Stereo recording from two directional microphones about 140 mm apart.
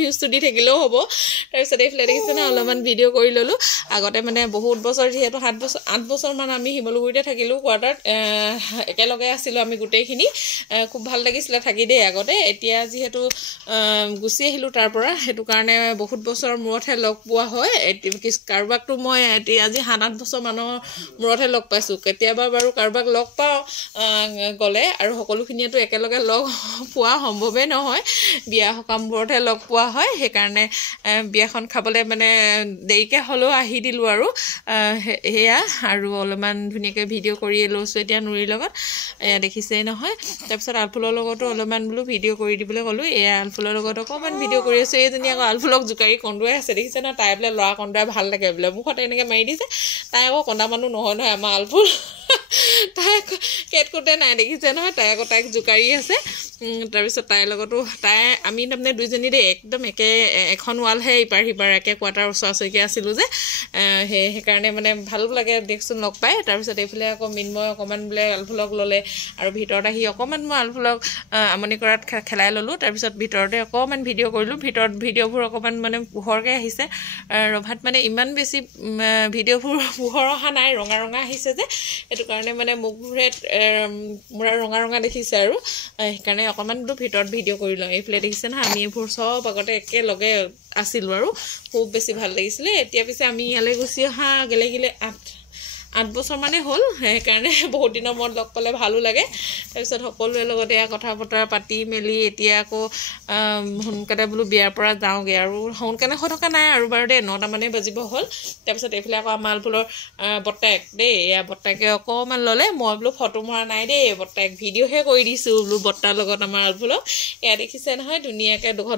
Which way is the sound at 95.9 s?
25° left (ahead or behind).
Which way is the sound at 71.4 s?
20° left (ahead or behind).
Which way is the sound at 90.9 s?
25° left (ahead or behind).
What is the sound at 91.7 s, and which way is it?
A woman's voice, 35° left (ahead or behind).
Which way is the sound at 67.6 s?
40° left (ahead or behind).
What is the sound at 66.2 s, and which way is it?
Speech, 20° left (ahead or behind).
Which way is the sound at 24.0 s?
45° left (ahead or behind).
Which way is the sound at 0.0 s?
30° left (ahead or behind).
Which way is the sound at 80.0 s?
35° left (ahead or behind).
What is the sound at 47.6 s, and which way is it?
A woman's voice, 35° left (ahead or behind).